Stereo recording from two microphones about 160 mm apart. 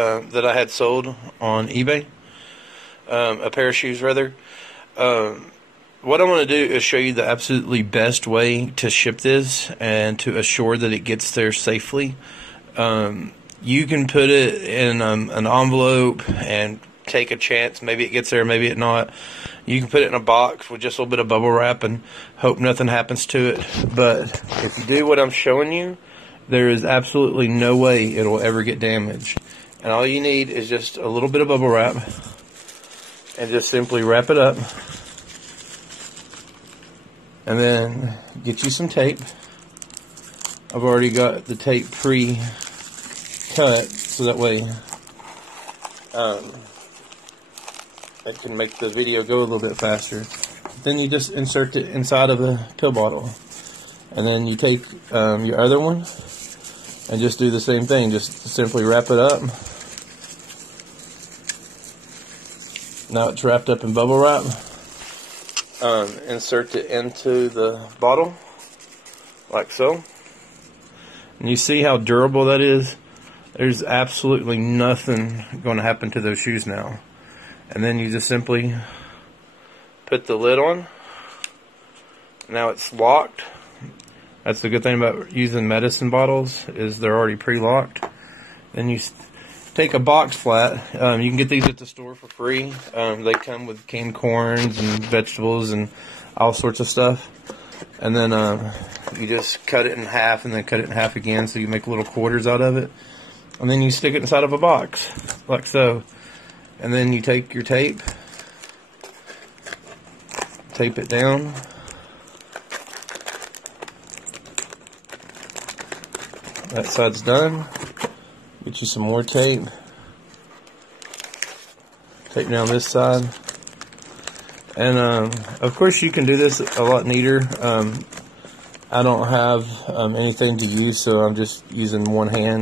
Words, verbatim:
uh, that I had sold on eBay, um, a pair of shoes rather. Um, what I want to do is show you the absolutely best way to ship this and to assure that it gets there safely. Um, you can put it in um, an envelope and take a chance. Maybe it gets there, maybe it not. You can put it in a box with just a little bit of bubble wrap and hope nothing happens to it. But if you do what I'm showing you, there is absolutely no way it will ever get damaged. And all you need is just a little bit of bubble wrap and just simply wrap it up. And then get you some tape. I've already got the tape pre-cut so that way um, it can make the video go a little bit faster. Then you just insert it inside of a pill bottle. And then you take um, your other one and just do the same thing. Just simply wrap it up. Now it's wrapped up in bubble wrap. Um, insert it into the bottle, like so. And you see how durable that is? There's absolutely nothing going to happen to those shoes now. And then you just simply put the lid on. Now it's locked. That's the good thing about using medicine bottles, is they're already pre-locked. Then you take a box flat. Um, you can get these at the store for free. Um, they come with canned corns and vegetables and all sorts of stuff. And then uh, you just cut it in half and then cut it in half again so you make little quarters out of it. And then you stick it inside of a box, like so. And then you take your tape, tape it down. That side's done. Get you some more tape. Tape down this side. And um, of course you can do this a lot neater. Um, I don't have um, anything to use, so I'm just using one hand.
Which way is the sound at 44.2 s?
30° right (ahead or behind).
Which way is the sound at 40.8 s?
20° right (ahead or behind).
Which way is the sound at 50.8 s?
25° right (ahead or behind).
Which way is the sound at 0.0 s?
Centre (ahead or behind).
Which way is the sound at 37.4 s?
20° right (ahead or behind).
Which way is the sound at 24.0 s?
20° right (ahead or behind).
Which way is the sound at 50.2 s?
10° right (ahead or behind).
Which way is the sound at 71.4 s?
15° right (ahead or behind).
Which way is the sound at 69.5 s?
15° right (ahead or behind).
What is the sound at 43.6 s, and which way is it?
Speech, 30° right (ahead or behind).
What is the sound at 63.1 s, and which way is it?
Speech, 35° right (ahead or behind).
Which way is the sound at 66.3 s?
30° right (ahead or behind).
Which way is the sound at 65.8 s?
30° right (ahead or behind).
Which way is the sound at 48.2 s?
25° right (ahead or behind).